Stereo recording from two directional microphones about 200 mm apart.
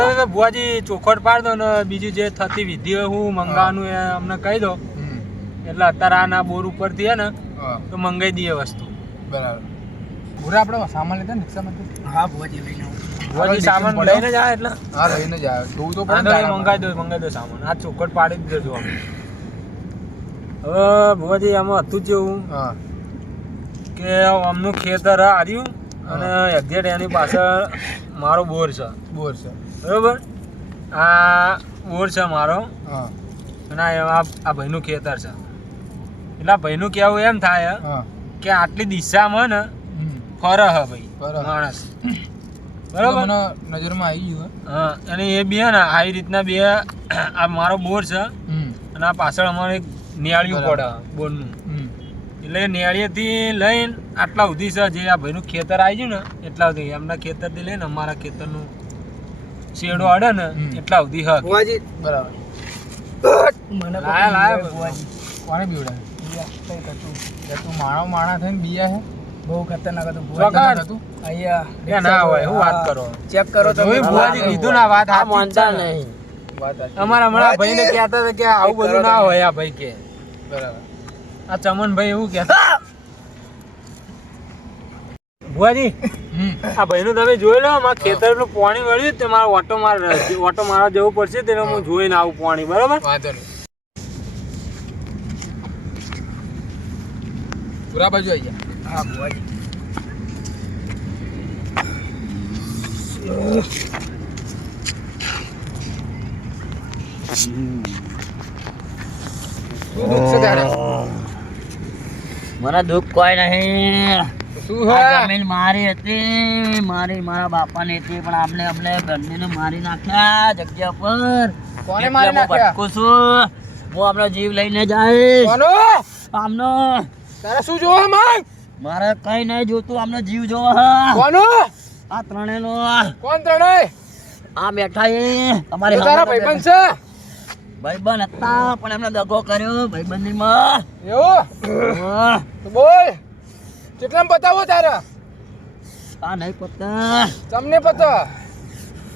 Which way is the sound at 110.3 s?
15° left (ahead or behind).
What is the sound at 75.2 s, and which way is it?
Speech, 15° right (ahead or behind).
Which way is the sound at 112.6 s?
Centre (ahead or behind).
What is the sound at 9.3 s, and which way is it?
Speech, 20° left (ahead or behind).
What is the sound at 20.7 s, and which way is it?
Speech, 15° right (ahead or behind).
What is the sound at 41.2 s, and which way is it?
Speech, 20° left (ahead or behind).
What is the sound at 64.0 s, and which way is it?
Speech, 5° right (ahead or behind).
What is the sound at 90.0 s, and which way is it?
Speech, 20° left (ahead or behind).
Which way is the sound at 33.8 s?
5° right (ahead or behind).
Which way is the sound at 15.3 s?
20° left (ahead or behind).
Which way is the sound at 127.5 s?
15° left (ahead or behind).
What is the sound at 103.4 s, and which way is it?
Speech, 25° left (ahead or behind).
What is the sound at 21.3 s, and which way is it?
Speech, 15° right (ahead or behind).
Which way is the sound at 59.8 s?
Centre (ahead or behind).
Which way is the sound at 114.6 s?
25° left (ahead or behind).